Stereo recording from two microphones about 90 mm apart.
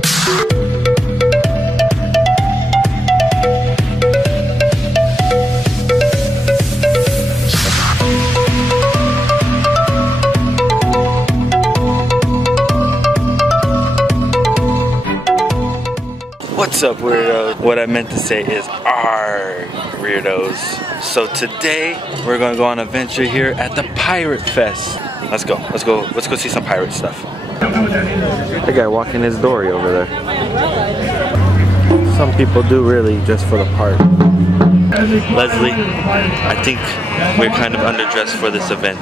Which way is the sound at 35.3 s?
Centre (ahead or behind).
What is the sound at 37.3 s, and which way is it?
Speech, 5° left (ahead or behind).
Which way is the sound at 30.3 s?
70° right (ahead or behind).